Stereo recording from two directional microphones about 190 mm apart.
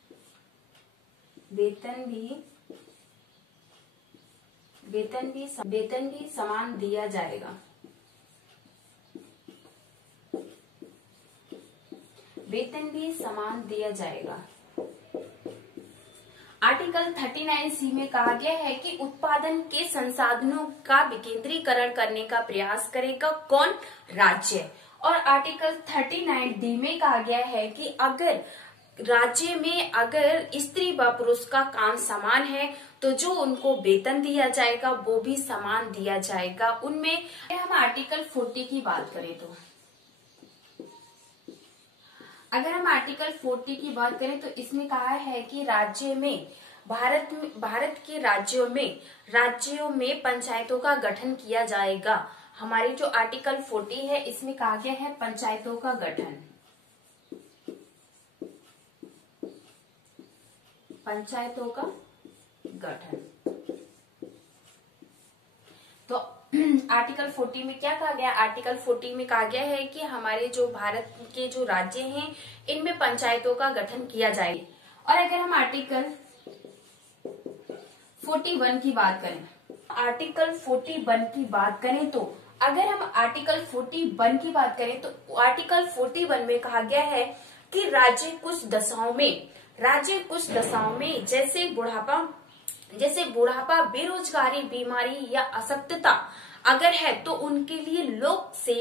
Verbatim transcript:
वेतन भी वेतन भी वेतन भी समान दिया जाएगा। वेतन भी समान दिया जाएगा। आर्टिकल उनतालीस सी में कहा गया है कि उत्पादन के संसाधनों का विकेंद्रीकरण करने का प्रयास करेगा कौन? राज्य। और आर्टिकल उनतालीस डी में कहा गया है कि अगर राज्य में अगर स्त्री व पुरुष का काम समान है तो जो उनको वेतन दिया जाएगा वो भी समान दिया जाएगा। उनमें हम आर्टिकल चालीस की बात करें तो अगर हम आर्टिकल चालीस की बात करें तो इसमें कहा है कि राज्य में भारत भारत के राज्यों में राज्यों में पंचायतों का गठन किया जाएगा। हमारी जो आर्टिकल चालीस है इसमें कहा गया है पंचायतों का गठन पंचायतों का गठन। तो आर्टिकल चालीस में क्या कहा गया? आर्टिकल चालीस में कहा गया है कि हमारे जो भारत के जो राज्य हैं इनमें पंचायतों का गठन किया जाए। और अगर हम आर्टिकल इकतालीस की बात करें आर्टिकल इकतालीस की बात करें तो अगर हम आर्टिकल इकतालीस की बात करें तो आर्टिकल इकतालीस में कहा गया है कि राज्य कुछ दशाओं में राज्य कुछ दशाओं में जैसे बुढ़ापा जैसे बुढ़ापा, बेरोजगारी, बीमारी या अशक्तता अगर है तो उनके लिए लोक सेवा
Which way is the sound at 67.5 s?
15° right (ahead or behind).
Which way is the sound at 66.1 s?
20° right (ahead or behind).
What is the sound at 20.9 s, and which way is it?
A woman's voice, centre (ahead or behind).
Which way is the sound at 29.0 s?
Centre (ahead or behind).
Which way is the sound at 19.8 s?
10° right (ahead or behind).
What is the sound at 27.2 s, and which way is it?
A woman's voice, 10° right (ahead or behind).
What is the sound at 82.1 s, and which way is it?
A woman's voice, 20° right (ahead or behind).